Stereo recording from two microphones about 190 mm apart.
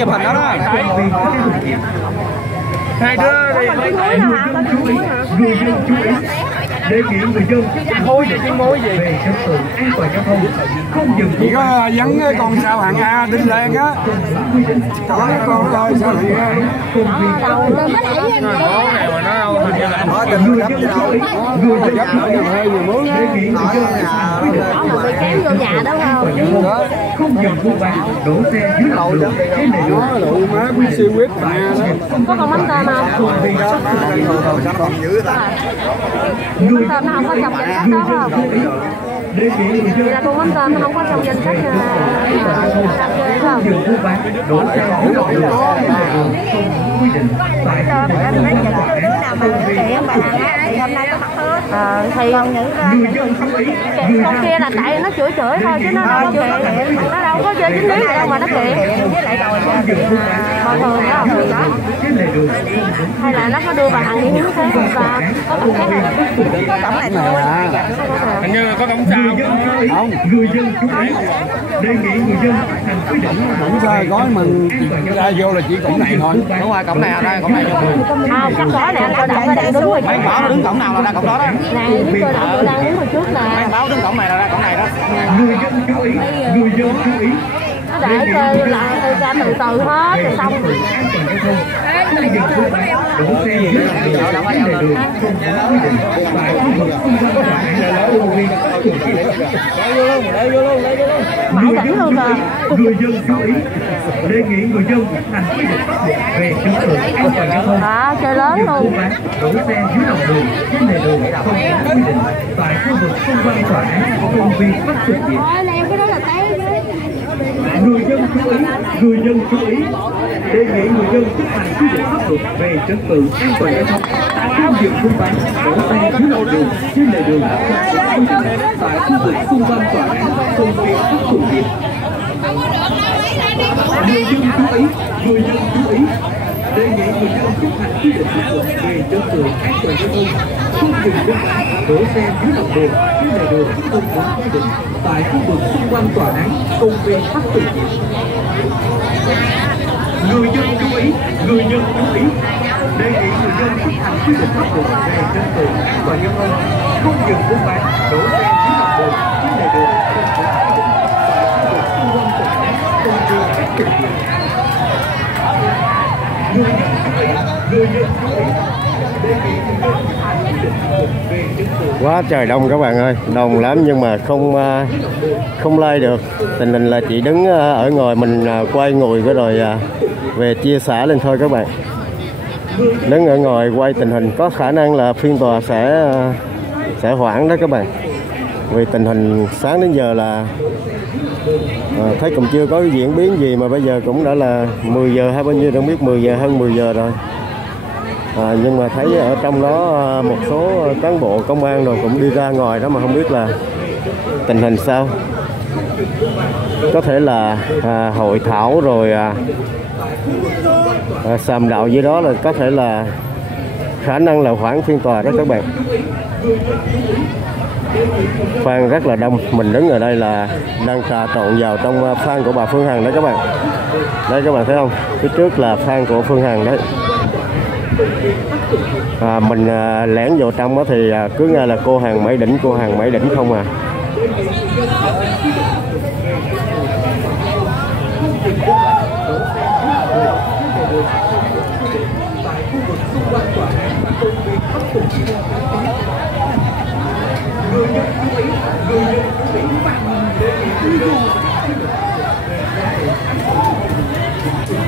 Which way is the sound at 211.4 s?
10° right (ahead or behind).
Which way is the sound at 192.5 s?
20° right (ahead or behind).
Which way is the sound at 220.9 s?
20° right (ahead or behind).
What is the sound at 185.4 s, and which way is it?
Speech, centre (ahead or behind).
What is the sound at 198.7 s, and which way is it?
A man's voice, 20° right (ahead or behind).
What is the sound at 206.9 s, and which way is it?
Speech, 10° right (ahead or behind).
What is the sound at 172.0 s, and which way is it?
Speech, centre (ahead or behind).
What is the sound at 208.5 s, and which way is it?
Speech, 10° right (ahead or behind).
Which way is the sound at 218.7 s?
5° right (ahead or behind).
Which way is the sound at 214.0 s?
10° right (ahead or behind).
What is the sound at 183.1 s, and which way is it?
Speech, centre (ahead or behind).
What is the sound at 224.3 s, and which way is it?
Speech, 10° right (ahead or behind).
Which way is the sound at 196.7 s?
15° right (ahead or behind).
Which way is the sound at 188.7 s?
15° right (ahead or behind).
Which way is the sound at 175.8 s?
10° right (ahead or behind).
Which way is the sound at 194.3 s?
Centre (ahead or behind).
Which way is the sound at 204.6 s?
Centre (ahead or behind).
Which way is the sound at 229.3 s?
10° right (ahead or behind).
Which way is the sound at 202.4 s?
15° right (ahead or behind).